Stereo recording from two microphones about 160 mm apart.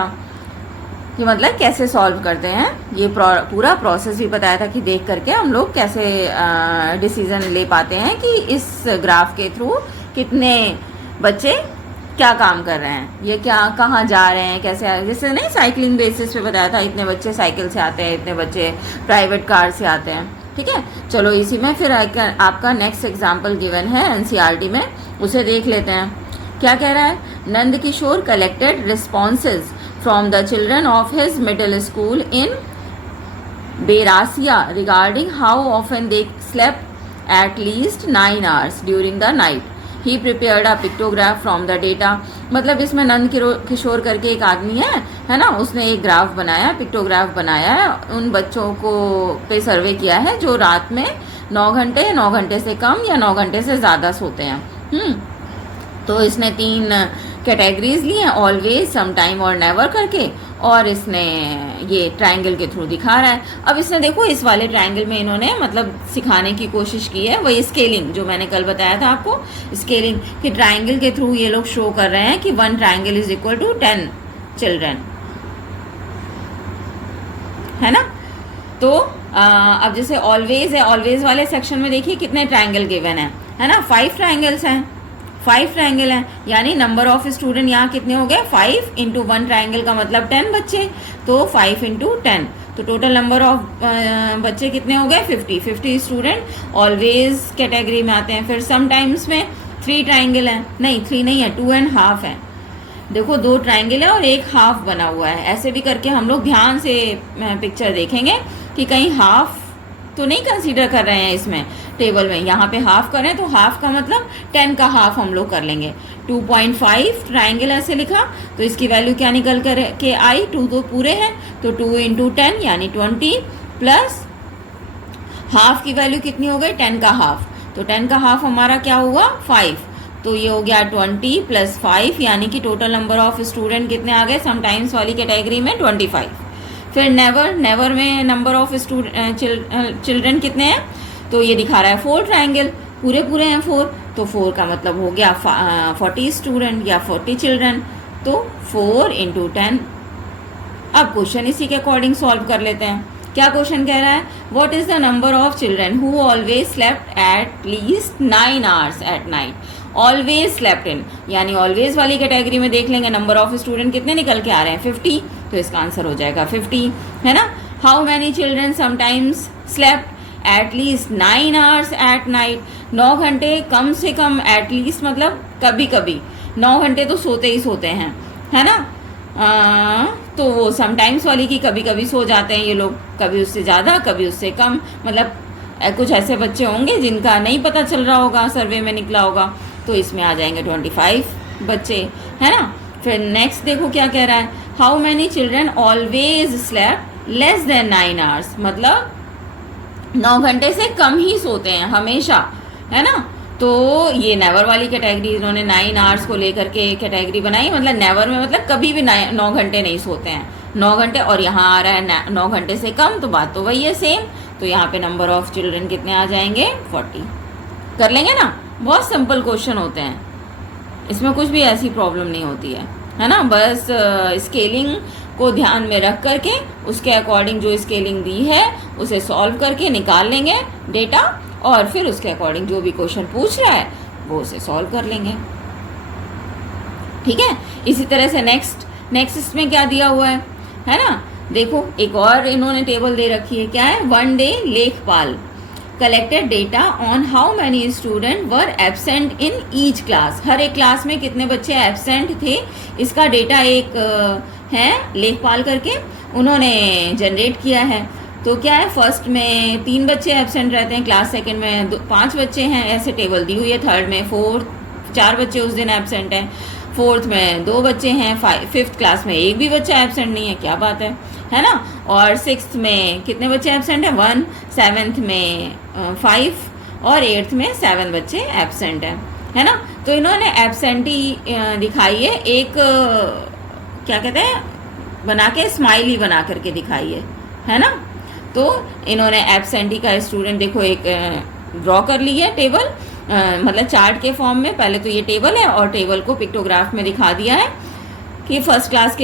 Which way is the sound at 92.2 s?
50° left (ahead or behind).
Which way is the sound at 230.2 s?
35° left (ahead or behind).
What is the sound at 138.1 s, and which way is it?
A woman's voice, 40° left (ahead or behind).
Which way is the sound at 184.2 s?
45° left (ahead or behind).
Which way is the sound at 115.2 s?
50° left (ahead or behind).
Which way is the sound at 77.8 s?
50° left (ahead or behind).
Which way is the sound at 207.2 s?
40° left (ahead or behind).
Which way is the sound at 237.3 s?
40° left (ahead or behind).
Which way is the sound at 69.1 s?
40° left (ahead or behind).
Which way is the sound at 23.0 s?
20° left (ahead or behind).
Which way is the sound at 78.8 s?
40° left (ahead or behind).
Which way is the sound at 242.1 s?
30° left (ahead or behind).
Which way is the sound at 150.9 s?
50° left (ahead or behind).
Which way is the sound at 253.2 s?
45° left (ahead or behind).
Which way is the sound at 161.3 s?
40° left (ahead or behind).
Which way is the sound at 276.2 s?
45° left (ahead or behind).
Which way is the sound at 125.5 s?
45° left (ahead or behind).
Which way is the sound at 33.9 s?
25° left (ahead or behind).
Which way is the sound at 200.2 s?
40° left (ahead or behind).